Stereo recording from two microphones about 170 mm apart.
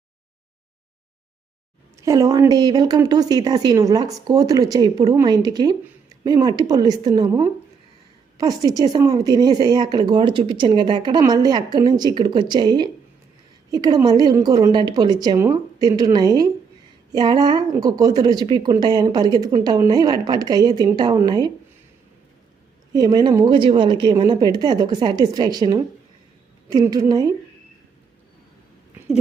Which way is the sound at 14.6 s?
25° right (ahead or behind).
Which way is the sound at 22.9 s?
20° right (ahead or behind).